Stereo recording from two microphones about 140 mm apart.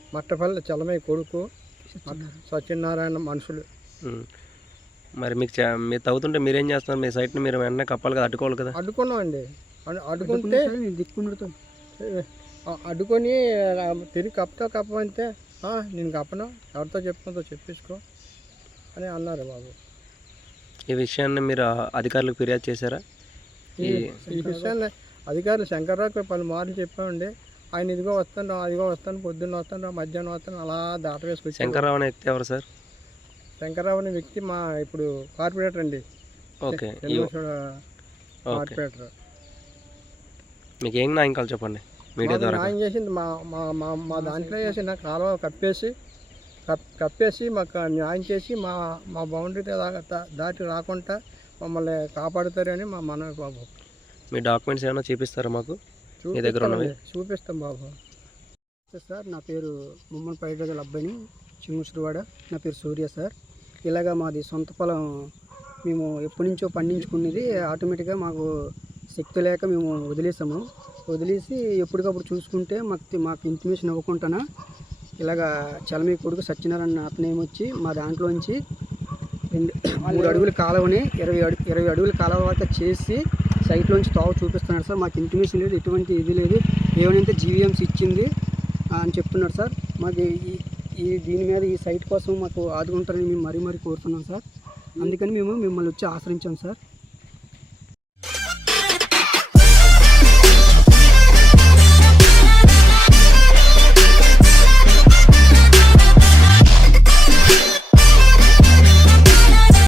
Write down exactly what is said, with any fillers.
మట్టపల్లి చలమయ్య కొడుకు సత్యనారాయణ మనుషులు. మరి మీకు మీరు తవ్వుతుంటే మీరేం చేస్తున్నారు? మీ సైట్ని మీరు వెంటనే కప్పాలి కదా, అడ్డుకోవాలి కదా? అడ్డుకున్నాం అండి. అడ్డుకుంటే అడ్డుకొని తిరిగి కప్పుతో కప్పమంటే నేను కప్పను, ఎవరితో చెప్పుకుంటో చెప్పించుకో అని అన్నారు బాబు. ఈ విషయాన్ని మీరు అధికారులకు ఫిర్యాదు చేశారా? ఈ విషయాన్ని అధికారులు శంకర్రావుకి పలు మార్లు చెప్పామండి. ఆయన ఇదిగో వస్తాను, అదిగో వస్తాను, పొద్దున్న వస్తాను, మధ్యాహ్నం వస్తాను, అలా దాట వేసుకొచ్చి. శంకర్రావు అనే వ్యక్తి ఎవరు సార్? శంకర్రావు అనే వ్యక్తి మా ఇప్పుడు కార్పొరేటర్ అండి. Okay, corporator. మీకు ఏం న్యాయం కావాలి చెప్పండి మీడియా ద్వారా? న్యాయం చేసింది మా మా మా దాంట్లో చేసి నాకు కాలువ కప్పేసి కప్పేసి మాకు న్యాయం చేసి మా మా బౌండరీ దాటి రాకుండా మమ్మల్ని కాపాడుతారని మా మనవి బాబు. మీ డాక్యుమెంట్స్ ఏమైనా చూపిస్తారా మాకు? మీ దగ్గర ఉన్నవి చూపిస్తాం బాబు. సార్ నా పేరు ముమ్మన్ పైడగల అబ్బాయిని, చింగుశ్రీవాడ. నా పేరు సూర్య సార్. ఇలాగా మాది సొంత పొలం, మేము ఎప్పటి నుంచో పండించుకునేది. ఆటోమేటిక్గా మాకు శక్తి లేక మేము వదిలేసాము. వదిలేసి ఎప్పటికప్పుడు చూసుకుంటే మాకు మాకు ఇన్ఫర్మేషన్ ఇవ్వకుండానా ఇలాగా చలమయ్య కొడుకు సత్యనారాయణ అతనేమొచ్చి మా దాంట్లోంచి రెండు మూడు అడుగుల కాలువని ఇరవై అడుగు ఇరవై అడుగుల కాలువ వరకు చేసి సైట్లోంచి తావు చూపిస్తున్నాడు సార్. మాకు ఇన్ఫర్మేషన్ లేదు, ఎటువంటి ఇది లేదు. ఏమైనా జీవీఎంసీ ఇచ్చింది అని చెప్తున్నాడు సార్. మాకు ఈ ఈ దీని మీద ఈ సైట్ కోసం మాకు ఆదుకుంటారని మేము మరీ మరీ కోరుతున్నాం సార్. అందుకని మేము మిమ్మల్ని వచ్చి ఆశ్రయించాం సార్.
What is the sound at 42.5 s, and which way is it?
Speech, 30° right (ahead or behind).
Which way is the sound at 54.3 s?
5° left (ahead or behind).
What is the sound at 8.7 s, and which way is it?
Speech, 35° right (ahead or behind).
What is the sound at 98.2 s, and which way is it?
Music, centre (ahead or behind).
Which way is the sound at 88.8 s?
40° right (ahead or behind).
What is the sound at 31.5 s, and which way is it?
Speech, 5° left (ahead or behind).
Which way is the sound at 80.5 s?
20° right (ahead or behind).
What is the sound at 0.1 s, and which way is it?
Speech, 30° right (ahead or behind).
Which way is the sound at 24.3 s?
30° right (ahead or behind).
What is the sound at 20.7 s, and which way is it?
Speech, 5° left (ahead or behind).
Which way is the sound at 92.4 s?
35° right (ahead or behind).